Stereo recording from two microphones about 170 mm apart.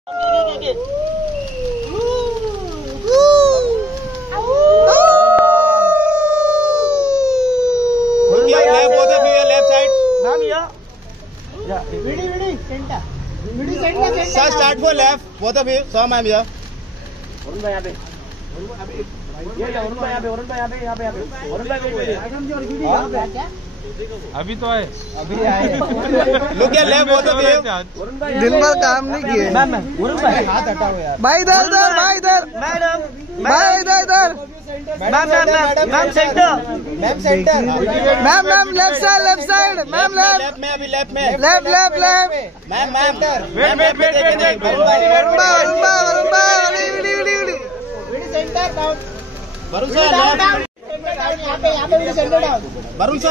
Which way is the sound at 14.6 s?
45° right (ahead or behind).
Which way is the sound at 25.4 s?
40° right (ahead or behind).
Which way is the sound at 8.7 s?
45° right (ahead or behind).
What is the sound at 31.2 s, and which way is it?
A man's voice, 10° right (ahead or behind).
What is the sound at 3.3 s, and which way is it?
Babbling, 35° right (ahead or behind).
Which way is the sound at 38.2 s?
10° right (ahead or behind).